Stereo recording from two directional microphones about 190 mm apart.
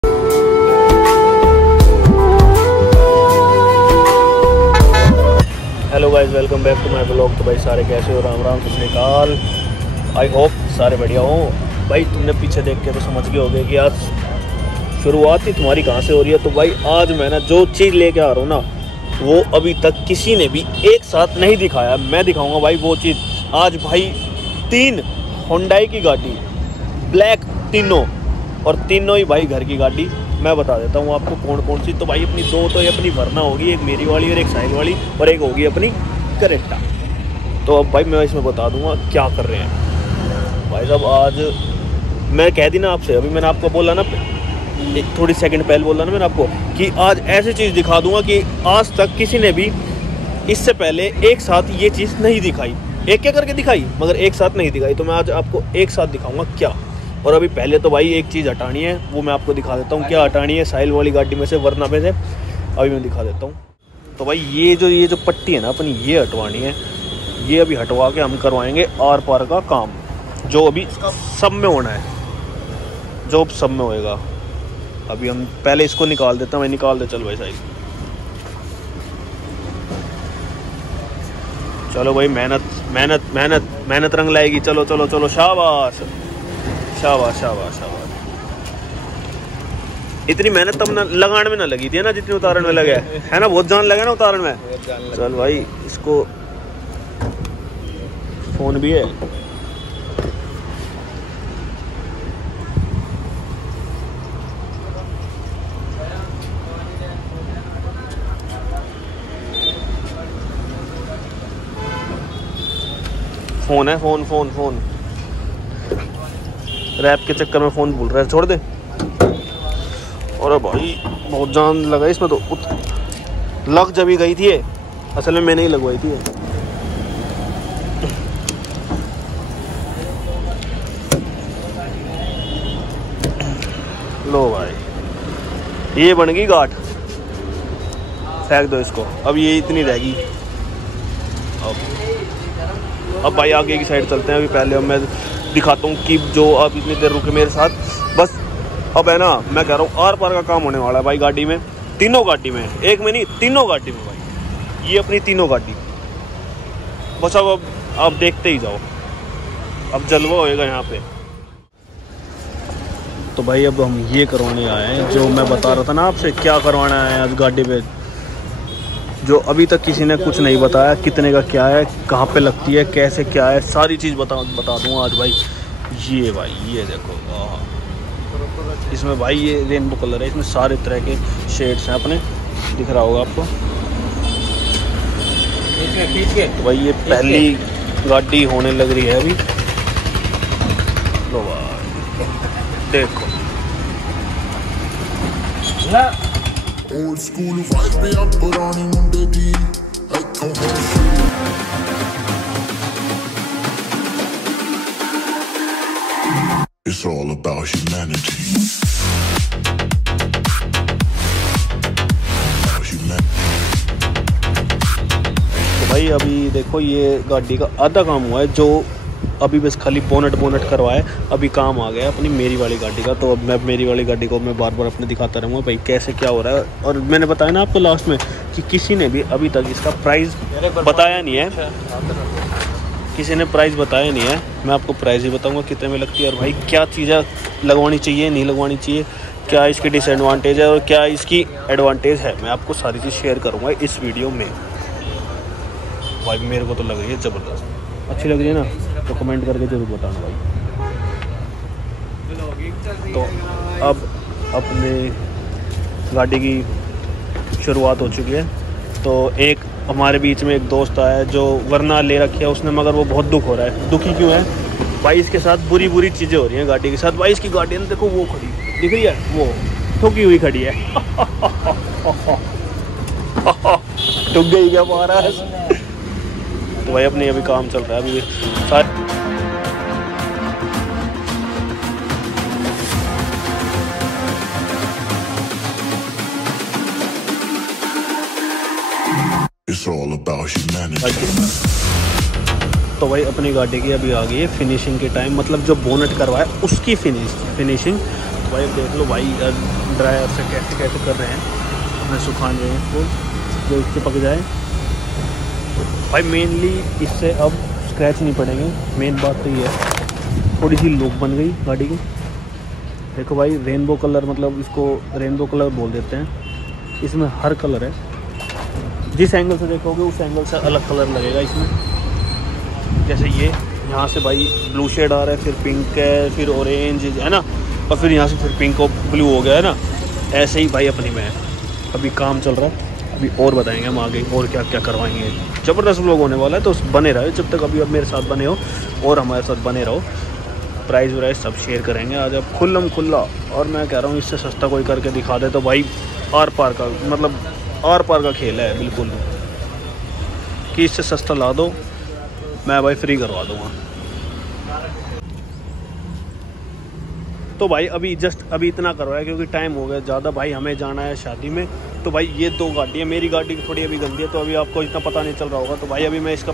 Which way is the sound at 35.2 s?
10° right (ahead or behind).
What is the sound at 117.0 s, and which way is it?
Speech, 5° left (ahead or behind).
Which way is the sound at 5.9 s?
5° right (ahead or behind).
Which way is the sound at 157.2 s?
Centre (ahead or behind).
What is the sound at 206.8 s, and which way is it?
Speech, centre (ahead or behind).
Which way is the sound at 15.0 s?
Centre (ahead or behind).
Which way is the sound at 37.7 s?
5° right (ahead or behind).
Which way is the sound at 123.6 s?
Centre (ahead or behind).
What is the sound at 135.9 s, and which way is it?
Speech, 5° left (ahead or behind).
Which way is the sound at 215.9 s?
Centre (ahead or behind).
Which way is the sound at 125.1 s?
5° left (ahead or behind).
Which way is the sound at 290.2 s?
Centre (ahead or behind).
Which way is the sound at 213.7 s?
Centre (ahead or behind).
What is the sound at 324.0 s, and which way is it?
Speech, 10° left (ahead or behind).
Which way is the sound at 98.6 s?
20° left (ahead or behind).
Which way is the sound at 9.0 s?
5° right (ahead or behind).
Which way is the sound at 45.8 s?
Centre (ahead or behind).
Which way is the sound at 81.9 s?
5° left (ahead or behind).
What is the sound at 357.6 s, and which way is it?
Speech, 5° left (ahead or behind).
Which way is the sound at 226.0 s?
5° left (ahead or behind).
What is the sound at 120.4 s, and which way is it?
Speech, centre (ahead or behind).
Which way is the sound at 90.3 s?
10° left (ahead or behind).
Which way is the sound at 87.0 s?
Centre (ahead or behind).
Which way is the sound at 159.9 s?
10° left (ahead or behind).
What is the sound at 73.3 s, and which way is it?
Speech, 5° left (ahead or behind).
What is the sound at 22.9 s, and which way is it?
Speech, 10° right (ahead or behind).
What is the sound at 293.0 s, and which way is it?
Speech, 5° left (ahead or behind).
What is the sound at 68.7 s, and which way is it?
Speech, 10° left (ahead or behind).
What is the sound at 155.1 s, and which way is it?
Speech, 15° left (ahead or behind).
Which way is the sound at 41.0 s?
Centre (ahead or behind).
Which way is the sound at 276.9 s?
5° left (ahead or behind).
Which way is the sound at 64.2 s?
10° left (ahead or behind).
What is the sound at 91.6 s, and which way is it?
A man's voice, 5° left (ahead or behind).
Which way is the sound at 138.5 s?
15° left (ahead or behind).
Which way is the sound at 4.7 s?
Centre (ahead or behind).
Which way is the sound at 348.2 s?
Centre (ahead or behind).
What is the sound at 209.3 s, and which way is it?
Music, centre (ahead or behind).